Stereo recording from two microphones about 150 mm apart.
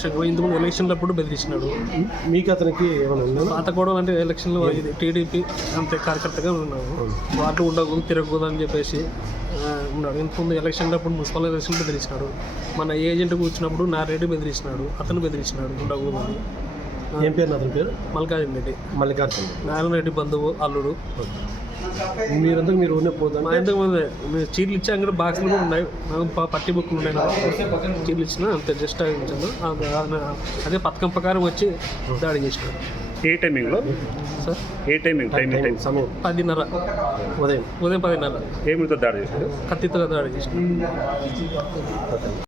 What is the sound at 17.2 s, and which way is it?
A man's voice, 45° right (ahead or behind).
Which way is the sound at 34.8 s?
10° left (ahead or behind).